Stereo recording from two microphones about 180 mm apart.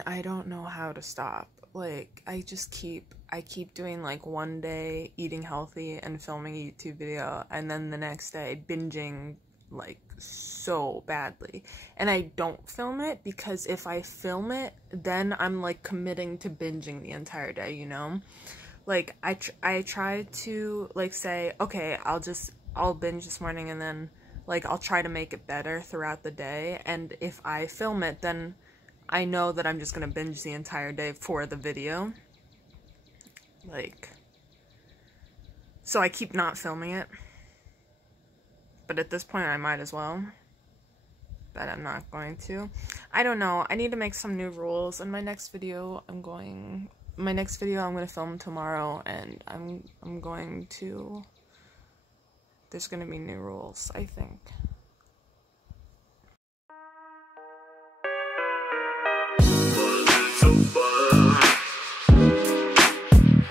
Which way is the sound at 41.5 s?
15° right (ahead or behind).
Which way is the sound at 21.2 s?
10° right (ahead or behind).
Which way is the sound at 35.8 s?
15° right (ahead or behind).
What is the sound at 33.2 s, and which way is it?
Drip, 10° right (ahead or behind).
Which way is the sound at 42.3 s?
15° right (ahead or behind).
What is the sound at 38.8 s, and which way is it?
A woman's voice, 10° right (ahead or behind).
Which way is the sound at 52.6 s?
15° right (ahead or behind).